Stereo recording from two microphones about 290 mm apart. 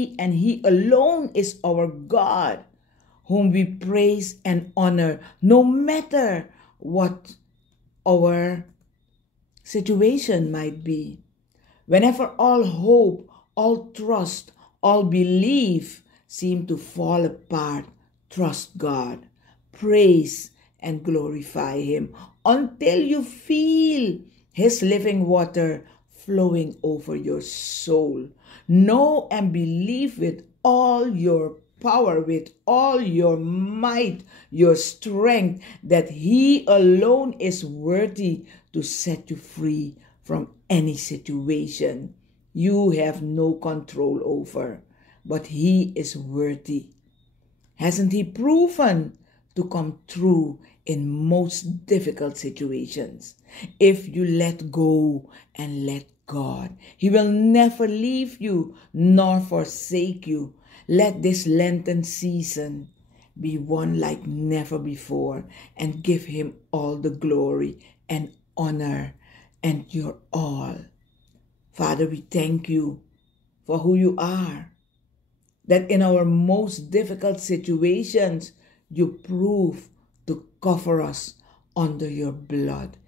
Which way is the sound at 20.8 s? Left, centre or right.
Left.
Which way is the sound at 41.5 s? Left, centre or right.
Left.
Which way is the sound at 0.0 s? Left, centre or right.
Left.